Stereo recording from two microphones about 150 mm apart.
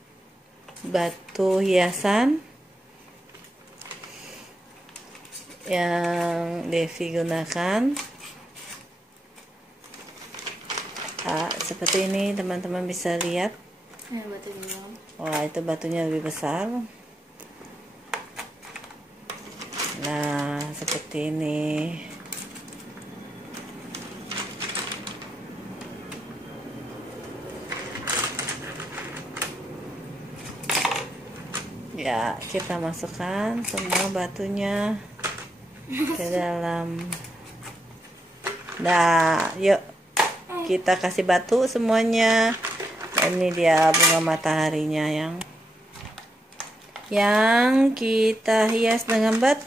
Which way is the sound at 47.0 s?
5° right (ahead or behind).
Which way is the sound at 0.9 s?
Centre (ahead or behind).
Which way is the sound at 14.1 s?
25° right (ahead or behind).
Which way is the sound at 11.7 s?
Centre (ahead or behind).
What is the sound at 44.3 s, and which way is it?
Speech, centre (ahead or behind).